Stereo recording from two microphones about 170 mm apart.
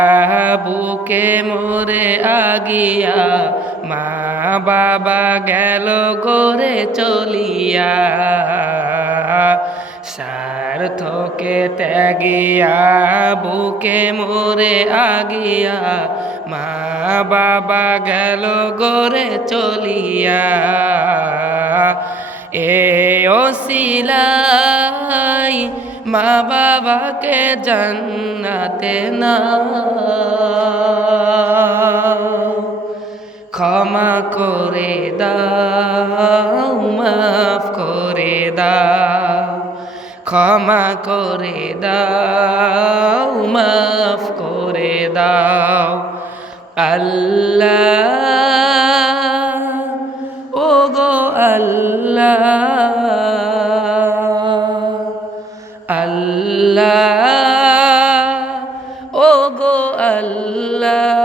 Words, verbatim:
বুকে মোরে আগিয়া মা বাবা গেল করে চলিয়া স্বার্থকে ত্যাগিয়া বুকে মোরে আগিয়া মা বাবা গেল করে চলিয়া এ ওসিলাই মা বাবাকে জান্নাতে না ক্ষমা করে দাও মাফ করে দাও ক্ষমা করে দাও মাফ করে দাও আল্লাহ ও গো আল্লাহ আল্লাহ ও গো আল্লাহ।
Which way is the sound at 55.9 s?
5° right (ahead or behind).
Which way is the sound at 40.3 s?
5° right (ahead or behind).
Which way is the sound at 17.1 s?
10° right (ahead or behind).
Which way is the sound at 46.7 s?
5° right (ahead or behind).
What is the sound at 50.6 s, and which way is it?
Music, centre (ahead or behind).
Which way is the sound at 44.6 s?
5° right (ahead or behind).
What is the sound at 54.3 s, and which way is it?
Music, 25° right (ahead or behind).